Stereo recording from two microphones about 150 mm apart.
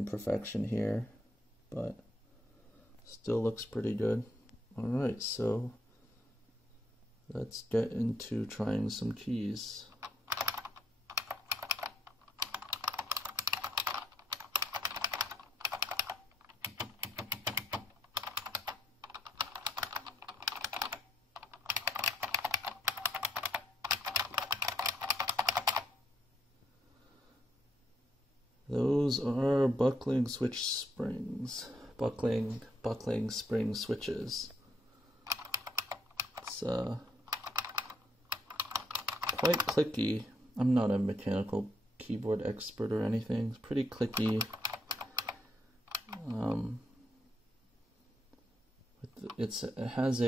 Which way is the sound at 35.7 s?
25° right (ahead or behind).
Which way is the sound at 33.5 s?
Centre (ahead or behind).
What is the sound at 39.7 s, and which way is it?
Speech, 25° right (ahead or behind).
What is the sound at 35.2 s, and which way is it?
Computer keyboard, 25° right (ahead or behind).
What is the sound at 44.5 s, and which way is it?
Computer keyboard, 25° right (ahead or behind).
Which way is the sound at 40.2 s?
5° right (ahead or behind).